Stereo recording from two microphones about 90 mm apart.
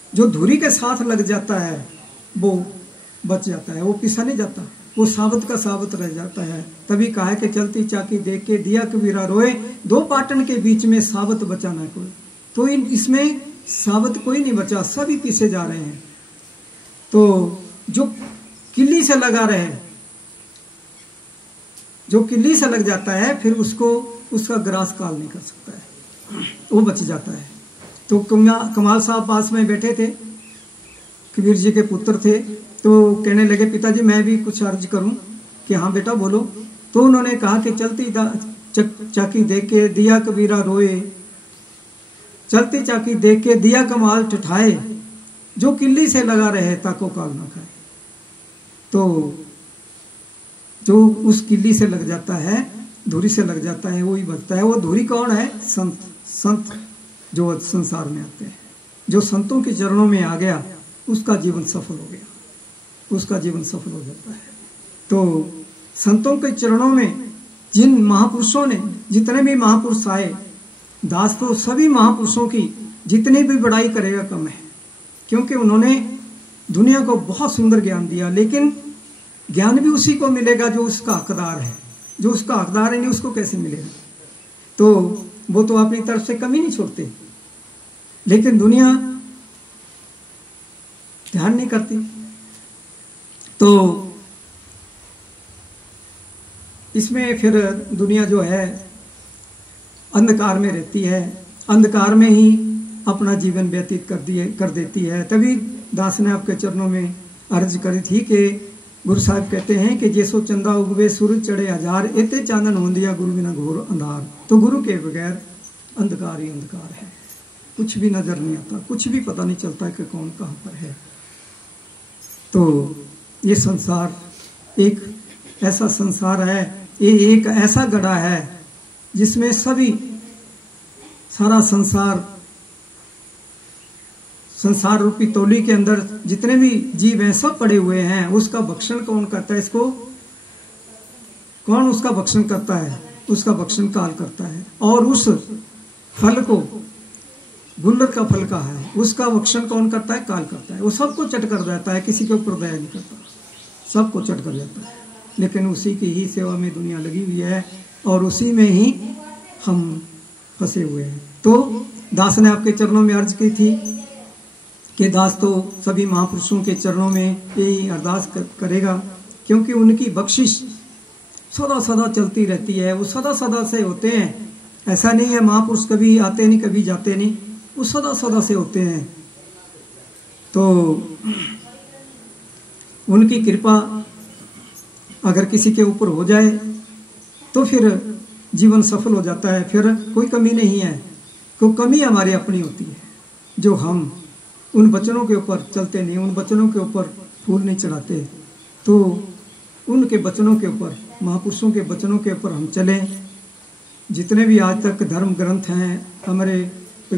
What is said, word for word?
जो धुरी के साथ लग जाता है वो बच जाता है, वो पिसा नहीं जाता, वो साबुत का साबुत रह जाता है। तभी कहा है कि चलती चाकी देख के दिया कबीरा रोए, दो पाटन के बीच में साबुत बचाना कोई। तो इन इसमें साबुत कोई नहीं बचा, सभी पीछे जा रहे हैं। तो जो किल्ली से लगा रहे, जो किल्ली से लग जाता है फिर उसको उसका ग्रास काल नहीं कर सकता है, वो बच जाता है। तो कमाल साहब पास में बैठे थे, कबीर जी के पुत्र थे, तो कहने लगे पिताजी मैं भी कुछ अर्ज करूं कि हाँ बेटा बोलो। तो उन्होंने कहा कि चलती चाकी देख के दिया कबीरा रोए, चलती चाकी देख के दिया कमाल ठठाए, जो किल्ली से लगा रहे ताको काल ना खाए। तो जो उस किल्ली से लग जाता है, धुरी से लग जाता है, वो ही बचता है। वो धुरी कौन है? संत। संत जो संसार में आते हैं, जो संतों के चरणों में आ गया उसका जीवन सफल हो गया, उसका जीवन सफल हो जाता है। तो संतों के चरणों में जिन महापुरुषों ने, जितने भी महापुरुष आए, दास तो सभी महापुरुषों की जितनी भी बड़ाई करेगा कम है, क्योंकि उन्होंने दुनिया को बहुत सुंदर ज्ञान दिया। लेकिन ज्ञान भी उसी को मिलेगा जो उसका हकदार है, जो उसका हकदार है नहीं उसको कैसे मिलेगा? तो वो तो अपनी तरफ से कमी नहीं छोड़ते, लेकिन दुनिया ध्यान नहीं करती। तो इसमें फिर दुनिया जो है अंधकार में रहती है, अंधकार में ही अपना जीवन व्यतीत कर दिए कर देती है। तभी दास ने आपके चरणों में अर्ज करी थी कि गुरु साहब कहते हैं कि जैसो चंदा उगवे सूरज चढ़े हजार, एते चांदन हो दिया गुरु बिना घोर अंधार। तो गुरु के बगैर अंधकार ही अंधकार है, कुछ भी नजर नहीं आता, कुछ भी पता नहीं चलता कि कौन कहाँ पर है। तो ये संसार एक ऐसा संसार है, ये एक ऐसा गढ़ा है जिसमें सभी सारा संसार संसार रूपी तौली के अंदर जितने भी जीव हैं सब पड़े हुए हैं। उसका भक्षण कौन करता है? इसको कौन उसका भक्षण करता है? उसका भक्षण काल करता है। और उस फल को, गुल्लर का फल का है, उसका भक्षण कौन करता है? काल करता है। वो सबको चट कर जाता है, किसी के ऊपर दया नहीं करता, सबको चट कर जाता है। लेकिन उसी की ही सेवा में दुनिया लगी हुई है और उसी में ही हम फंसे हुए हैं। तो दास ने आपके चरणों में अर्ज की थी कि दास तो सभी महापुरुषों के चरणों में यही अरदास करेगा, क्योंकि उनकी बख्शिश सदा सदा चलती रहती है। वो सदा सदा से होते हैं, ऐसा नहीं है महापुरुष कभी आते नहीं कभी जाते नहीं, वो सदा सदा से होते हैं। तो उनकी कृपा अगर किसी के ऊपर हो जाए तो फिर जीवन सफल हो जाता है, फिर कोई कमी नहीं है। कोई कमी हमारी अपनी होती है, जो हम उन वचनों के ऊपर चलते नहीं, उन वचनों के ऊपर फूल नहीं चढ़ाते। तो उनके वचनों के ऊपर, महापुरुषों के वचनों के ऊपर हम चलें। जितने भी आज तक धर्म ग्रंथ हैं हमारे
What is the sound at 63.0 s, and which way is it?
Speech, 20° left (ahead or behind).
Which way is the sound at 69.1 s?
20° left (ahead or behind).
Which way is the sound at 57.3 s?
20° left (ahead or behind).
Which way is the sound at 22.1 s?
20° left (ahead or behind).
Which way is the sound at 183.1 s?
20° left (ahead or behind).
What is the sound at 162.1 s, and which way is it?
Speech, 20° left (ahead or behind).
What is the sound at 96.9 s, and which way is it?
Speech, 20° left (ahead or behind).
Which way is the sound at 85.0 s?
15° left (ahead or behind).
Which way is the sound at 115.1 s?
20° left (ahead or behind).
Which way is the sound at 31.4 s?
20° left (ahead or behind).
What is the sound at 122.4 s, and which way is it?
A woman's voice, 20° left (ahead or behind).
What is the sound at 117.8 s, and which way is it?
A woman's voice, 20° left (ahead or behind).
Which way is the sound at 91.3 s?
20° left (ahead or behind).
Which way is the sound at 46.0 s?
20° left (ahead or behind).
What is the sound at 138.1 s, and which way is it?
Speech, 20° left (ahead or behind).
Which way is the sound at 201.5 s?
20° left (ahead or behind).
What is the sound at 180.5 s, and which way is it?
Speech, 20° left (ahead or behind).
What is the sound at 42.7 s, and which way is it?
Speech, 20° left (ahead or behind).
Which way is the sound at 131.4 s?
20° left (ahead or behind).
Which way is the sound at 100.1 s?
20° left (ahead or behind).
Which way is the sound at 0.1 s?
20° left (ahead or behind).